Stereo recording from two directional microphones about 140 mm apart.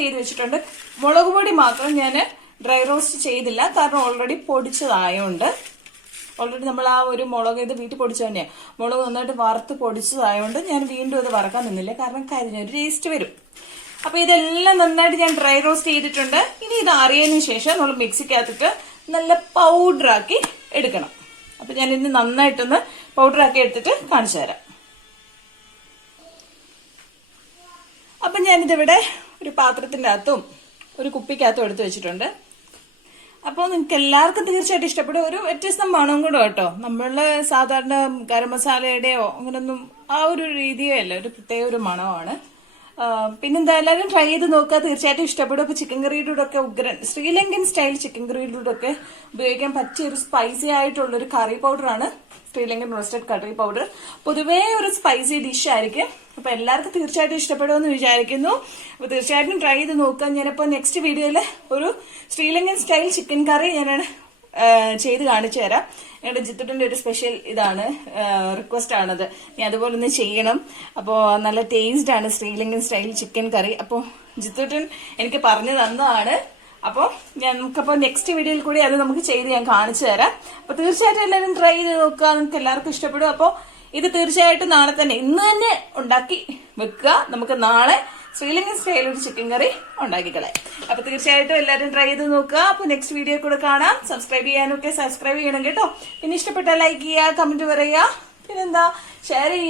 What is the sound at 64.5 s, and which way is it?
A woman's voice, 60° right (ahead or behind).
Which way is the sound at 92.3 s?
45° right (ahead or behind).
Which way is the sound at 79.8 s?
35° right (ahead or behind).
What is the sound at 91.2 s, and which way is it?
Speech, 80° right.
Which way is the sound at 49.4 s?
50° right (ahead or behind).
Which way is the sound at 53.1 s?
25° right (ahead or behind).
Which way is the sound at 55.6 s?
50° right (ahead or behind).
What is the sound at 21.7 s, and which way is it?
A woman's voice, 30° right (ahead or behind).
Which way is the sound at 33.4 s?
55° right (ahead or behind).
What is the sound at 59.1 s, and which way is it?
A woman's voice, 70° right (ahead or behind).